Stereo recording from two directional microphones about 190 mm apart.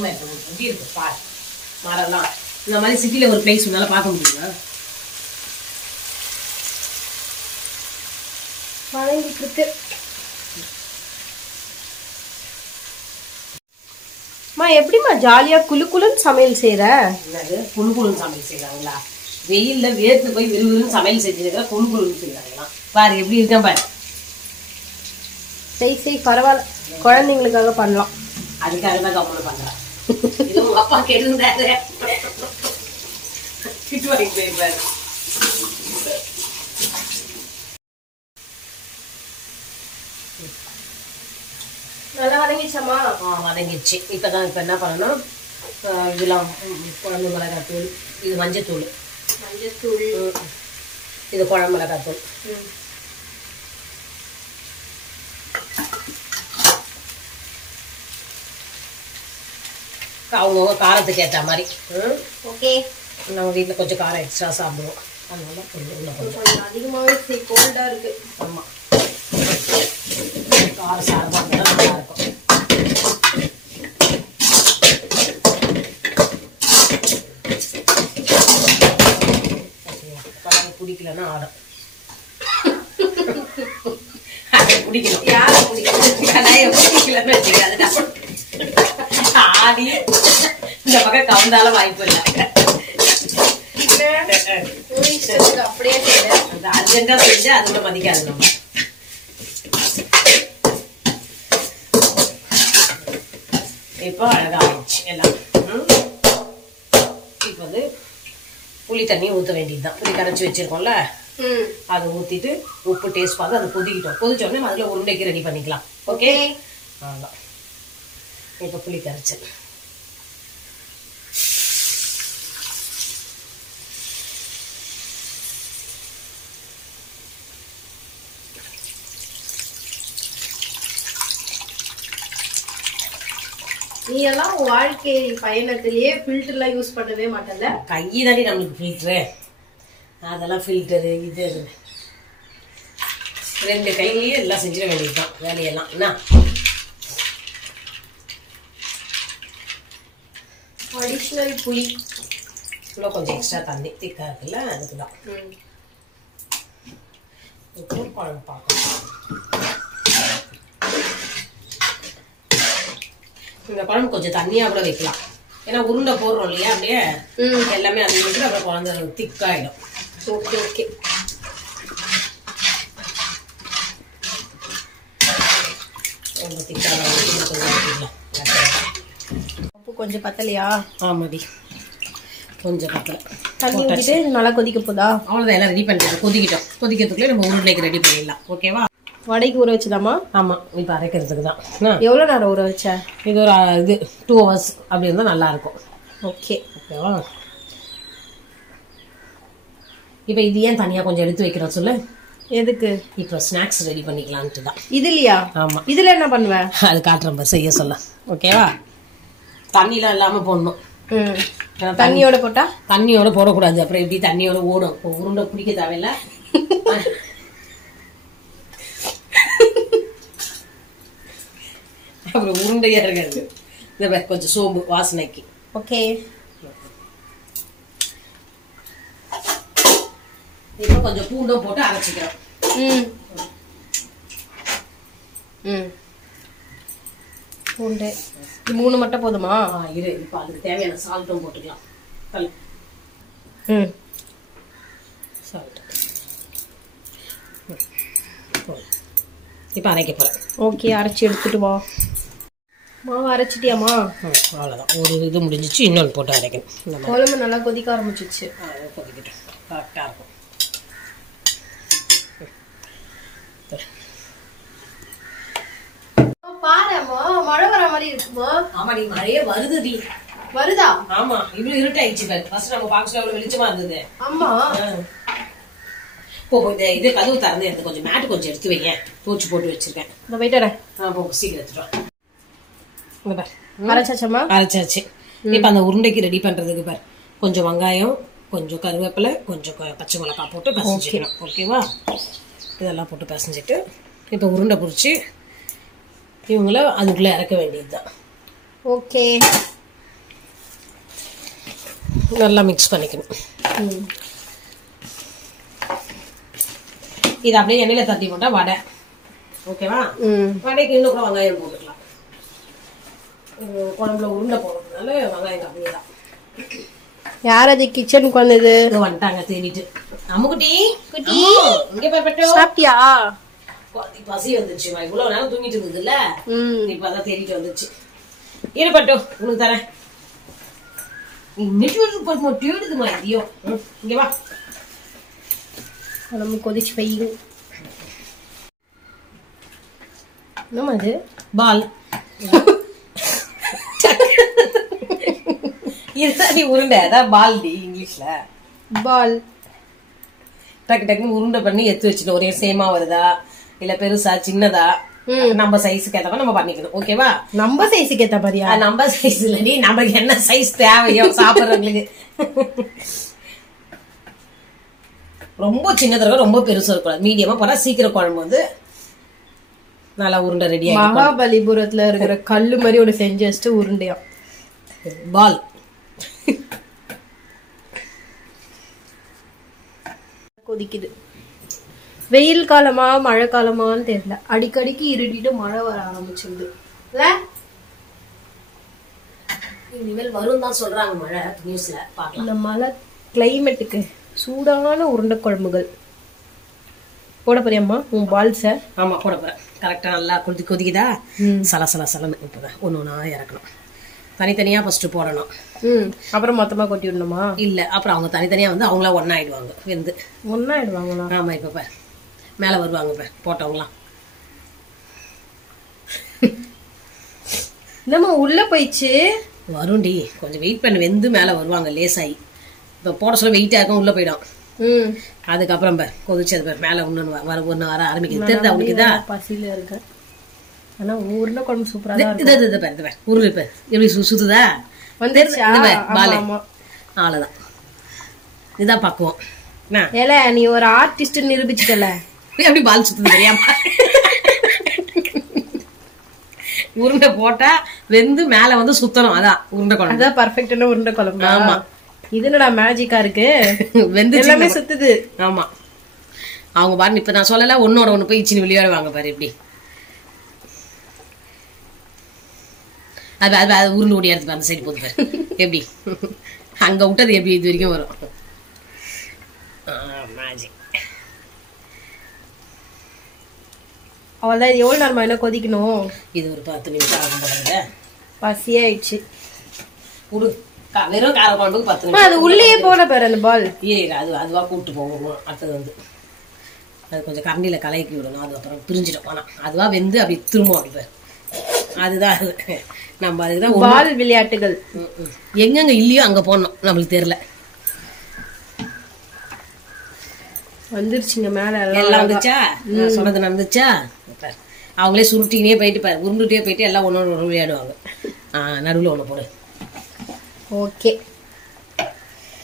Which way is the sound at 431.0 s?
10° left (ahead or behind).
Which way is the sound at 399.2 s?
65° right (ahead or behind).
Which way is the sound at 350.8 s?
15° right (ahead or behind).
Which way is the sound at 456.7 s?
60° right (ahead or behind).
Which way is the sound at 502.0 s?
45° right (ahead or behind).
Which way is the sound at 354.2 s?
15° right (ahead or behind).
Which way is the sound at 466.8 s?
60° right (ahead or behind).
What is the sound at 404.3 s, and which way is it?
Speech, 55° right (ahead or behind).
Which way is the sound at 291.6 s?
35° right (ahead or behind).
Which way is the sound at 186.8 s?
65° right (ahead or behind).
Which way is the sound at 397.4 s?
5° left (ahead or behind).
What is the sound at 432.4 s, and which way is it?
A woman's voice, 60° right (ahead or behind).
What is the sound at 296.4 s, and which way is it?
Speech, 40° right (ahead or behind).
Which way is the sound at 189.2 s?
5° left (ahead or behind).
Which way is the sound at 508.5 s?
55° right (ahead or behind).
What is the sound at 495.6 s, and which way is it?
Speech, 55° right (ahead or behind).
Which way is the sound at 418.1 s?
15° left (ahead or behind).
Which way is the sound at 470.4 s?
50° right (ahead or behind).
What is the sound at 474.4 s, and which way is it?
Speech, 10° left (ahead or behind).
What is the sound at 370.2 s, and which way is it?
Speech, 25° right (ahead or behind).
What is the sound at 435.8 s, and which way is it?
A woman's voice, 55° right (ahead or behind).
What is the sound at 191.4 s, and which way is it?
A woman's voice, 50° right (ahead or behind).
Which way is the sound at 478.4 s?
15° left (ahead or behind).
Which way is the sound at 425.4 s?
55° right (ahead or behind).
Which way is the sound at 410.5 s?
15° left (ahead or behind).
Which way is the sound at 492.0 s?
45° right (ahead or behind).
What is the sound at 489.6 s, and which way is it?
Speech, 60° right (ahead or behind).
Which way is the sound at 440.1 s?
10° left (ahead or behind).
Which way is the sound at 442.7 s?
50° right (ahead or behind).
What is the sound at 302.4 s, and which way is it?
Speech, 50° right (ahead or behind).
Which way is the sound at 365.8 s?
25° right (ahead or behind).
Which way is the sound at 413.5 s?
55° right (ahead or behind).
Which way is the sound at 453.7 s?
55° right (ahead or behind).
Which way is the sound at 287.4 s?
25° right (ahead or behind).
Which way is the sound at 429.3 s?
15° left (ahead or behind).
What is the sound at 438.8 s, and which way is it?
A woman's voice, 60° right (ahead or behind).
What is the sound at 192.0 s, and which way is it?
Speech, 15° left (ahead or behind).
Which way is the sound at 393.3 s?
10° left (ahead or behind).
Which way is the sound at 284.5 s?
40° right (ahead or behind).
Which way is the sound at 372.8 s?
10° right (ahead or behind).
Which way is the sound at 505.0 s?
55° right (ahead or behind).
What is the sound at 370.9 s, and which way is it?
A woman's voice, 10° right (ahead or behind).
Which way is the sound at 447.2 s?
55° right (ahead or behind).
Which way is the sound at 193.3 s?
55° right (ahead or behind).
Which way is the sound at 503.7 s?
60° right (ahead or behind).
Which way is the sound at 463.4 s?
60° right (ahead or behind).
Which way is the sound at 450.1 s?
15° left (ahead or behind).